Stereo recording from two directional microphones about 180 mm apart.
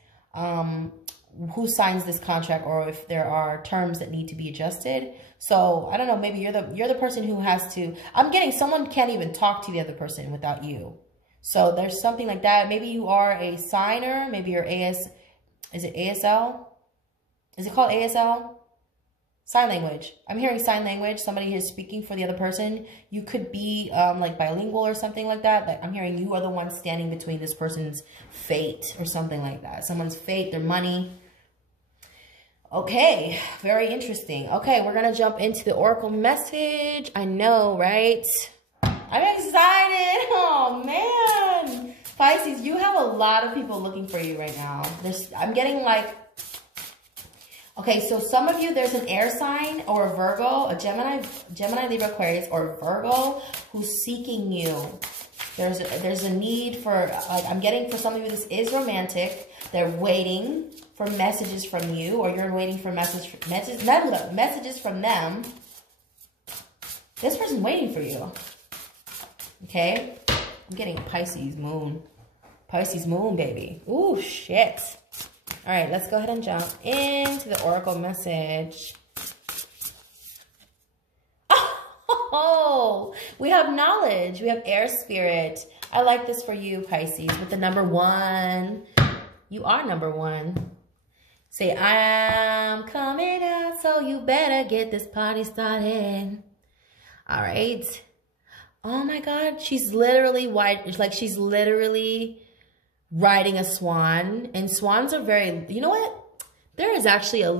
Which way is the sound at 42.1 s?
45° right (ahead or behind).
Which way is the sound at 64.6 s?
45° right (ahead or behind).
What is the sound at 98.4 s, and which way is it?
Female singing, 50° right (ahead or behind).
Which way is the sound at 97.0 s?
50° right (ahead or behind).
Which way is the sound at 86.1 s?
40° right (ahead or behind).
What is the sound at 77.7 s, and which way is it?
Speech, 40° right (ahead or behind).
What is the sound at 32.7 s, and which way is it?
A woman's voice, 45° right (ahead or behind).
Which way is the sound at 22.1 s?
45° right (ahead or behind).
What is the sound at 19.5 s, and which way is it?
A woman's voice, 50° right (ahead or behind).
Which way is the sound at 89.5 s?
40° right (ahead or behind).